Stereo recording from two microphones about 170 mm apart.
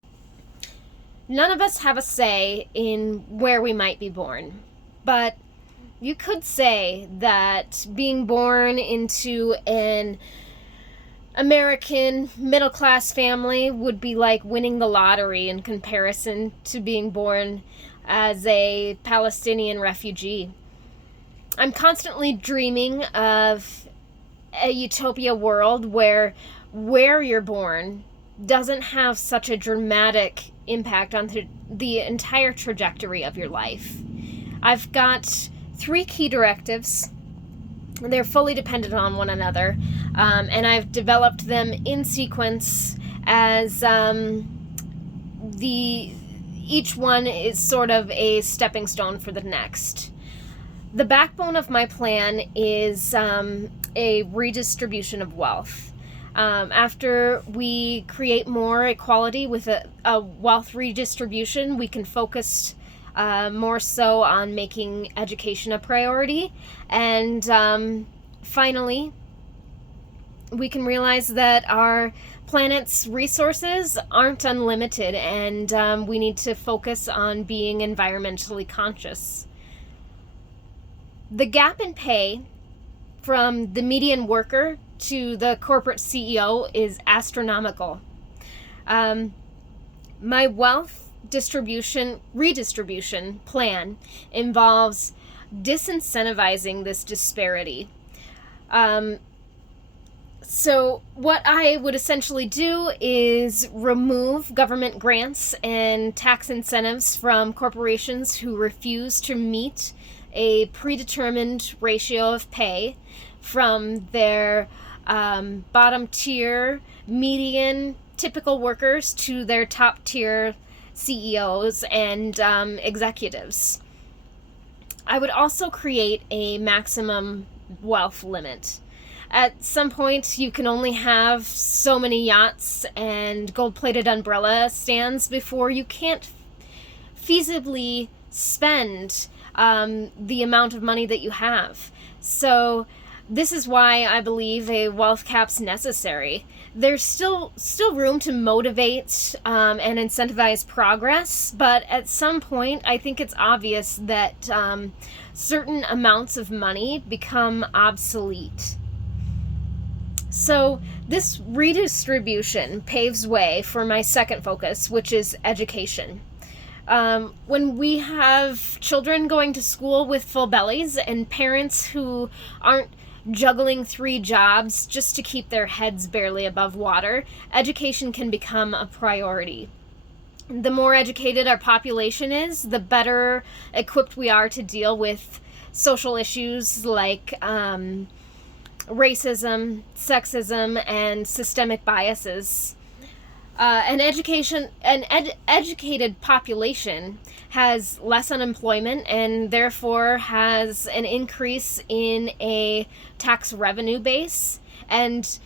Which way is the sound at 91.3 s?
10° left (ahead or behind).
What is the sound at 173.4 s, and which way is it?
A woman's voice, 10° left (ahead or behind).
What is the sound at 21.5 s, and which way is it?
A woman's voice, 15° left (ahead or behind).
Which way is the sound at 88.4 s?
10° left (ahead or behind).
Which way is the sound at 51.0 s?
15° left (ahead or behind).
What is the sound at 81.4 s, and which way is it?
A woman's voice, 10° left (ahead or behind).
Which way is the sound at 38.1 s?
15° left (ahead or behind).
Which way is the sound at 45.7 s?
10° left (ahead or behind).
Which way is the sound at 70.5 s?
10° left (ahead or behind).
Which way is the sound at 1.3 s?
15° left (ahead or behind).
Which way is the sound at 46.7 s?
15° left (ahead or behind).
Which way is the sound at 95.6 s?
10° left (ahead or behind).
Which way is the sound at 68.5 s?
15° left (ahead or behind).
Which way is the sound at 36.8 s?
35° left (ahead or behind).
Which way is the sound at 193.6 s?
10° left (ahead or behind).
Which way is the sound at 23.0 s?
15° left (ahead or behind).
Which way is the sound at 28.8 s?
15° left (ahead or behind).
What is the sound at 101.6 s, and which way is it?
A woman's voice, 15° left (ahead or behind).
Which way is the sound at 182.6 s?
15° left (ahead or behind).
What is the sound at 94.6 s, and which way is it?
Speech, 35° left (ahead or behind).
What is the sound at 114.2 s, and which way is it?
Speech, 15° left (ahead or behind).